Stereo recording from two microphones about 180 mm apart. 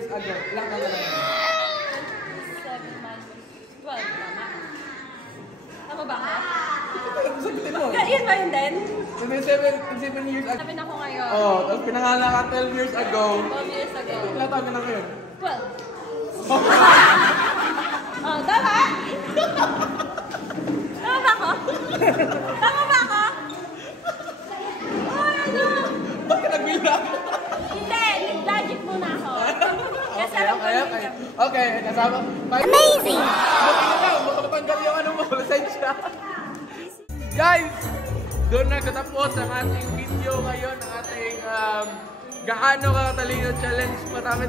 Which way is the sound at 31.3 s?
20° left (ahead or behind).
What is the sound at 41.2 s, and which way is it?
Music, 5° left (ahead or behind).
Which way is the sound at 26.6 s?
25° left (ahead or behind).